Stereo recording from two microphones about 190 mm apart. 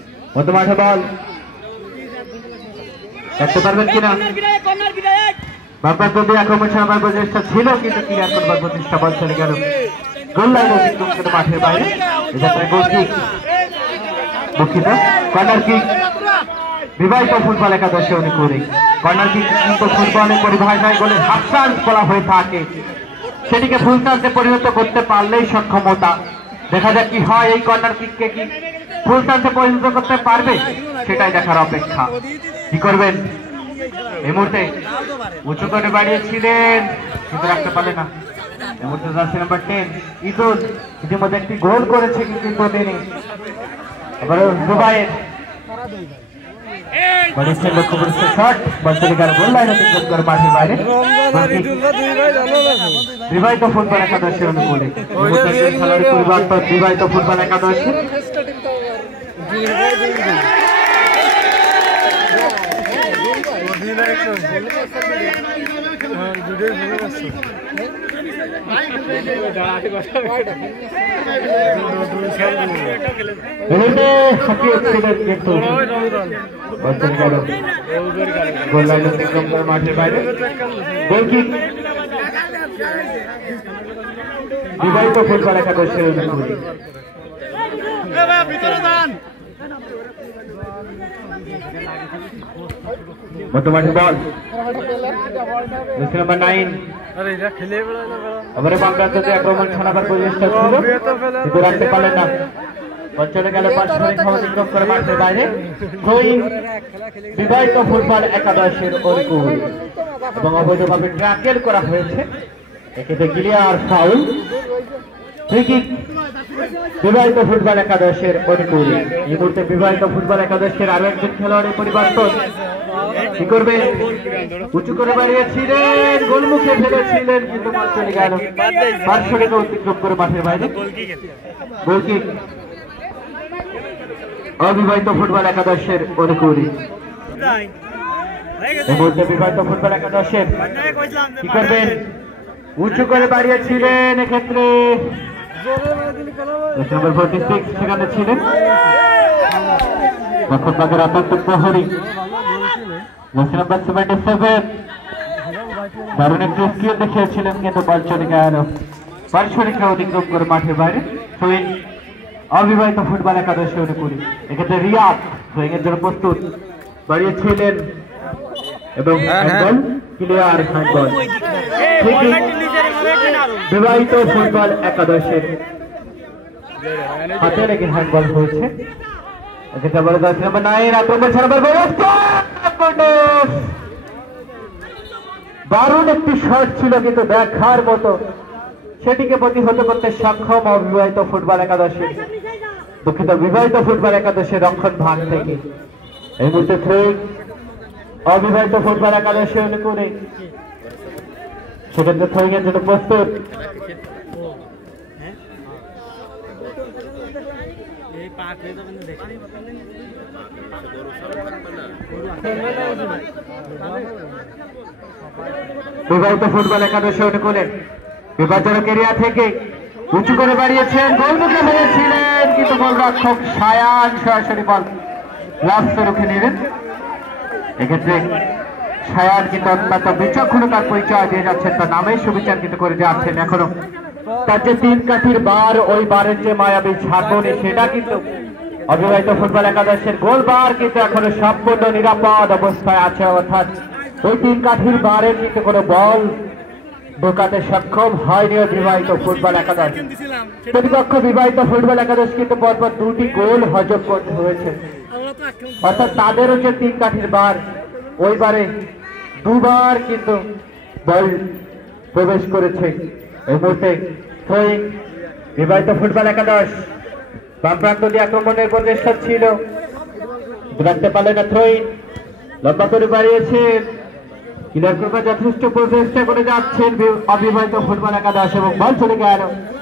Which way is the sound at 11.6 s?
45° left (ahead or behind).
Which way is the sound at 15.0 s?
35° left (ahead or behind).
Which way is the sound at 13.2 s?
40° left (ahead or behind).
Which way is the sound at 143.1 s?
40° right (ahead or behind).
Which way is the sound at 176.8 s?
60° left (ahead or behind).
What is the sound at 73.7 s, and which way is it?
A man's voice, 25° right (ahead or behind).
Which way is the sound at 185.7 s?
25° right (ahead or behind).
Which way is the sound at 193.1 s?
20° right (ahead or behind).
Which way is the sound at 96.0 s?
25° right (ahead or behind).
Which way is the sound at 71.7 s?
25° right (ahead or behind).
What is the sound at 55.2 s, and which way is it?
A man's voice, 20° right (ahead or behind).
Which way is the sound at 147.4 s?
35° right (ahead or behind).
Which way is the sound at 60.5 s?
70° left (ahead or behind).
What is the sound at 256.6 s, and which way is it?
A man's voice, 25° right (ahead or behind).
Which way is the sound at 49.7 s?
35° left (ahead or behind).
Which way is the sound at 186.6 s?
25° right (ahead or behind).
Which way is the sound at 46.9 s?
40° left (ahead or behind).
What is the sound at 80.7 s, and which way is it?
A man's voice, 70° left (ahead or behind).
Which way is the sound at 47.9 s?
35° left (ahead or behind).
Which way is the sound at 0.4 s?
35° right (ahead or behind).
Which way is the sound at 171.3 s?
90° left.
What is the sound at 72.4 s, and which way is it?
Speech, 90° left.